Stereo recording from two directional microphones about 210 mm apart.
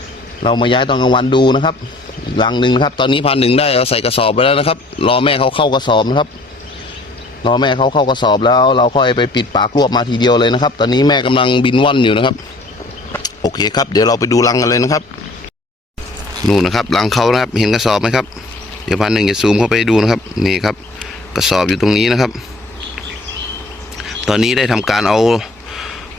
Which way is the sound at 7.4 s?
20° left (ahead or behind).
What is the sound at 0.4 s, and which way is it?
Speech, 25° left (ahead or behind).